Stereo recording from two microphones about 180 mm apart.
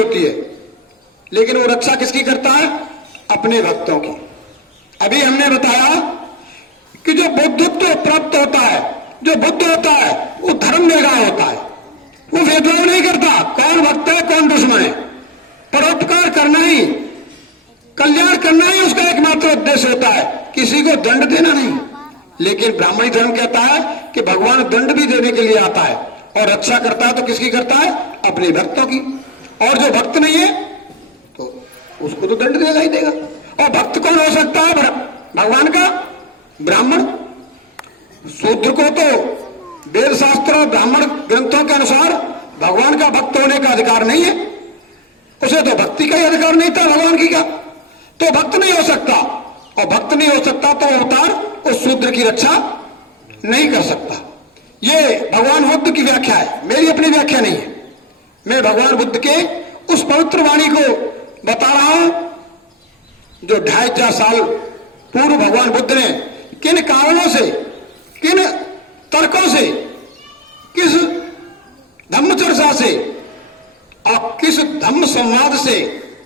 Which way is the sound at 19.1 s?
55° left (ahead or behind).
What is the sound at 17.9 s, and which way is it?
A man's voice, 55° left (ahead or behind).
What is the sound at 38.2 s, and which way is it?
A man's voice, 55° left (ahead or behind).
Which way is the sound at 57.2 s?
55° left (ahead or behind).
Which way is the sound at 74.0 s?
55° left (ahead or behind).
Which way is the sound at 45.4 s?
55° left (ahead or behind).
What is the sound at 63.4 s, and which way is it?
A man's voice, 60° left (ahead or behind).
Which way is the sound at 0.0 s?
55° left (ahead or behind).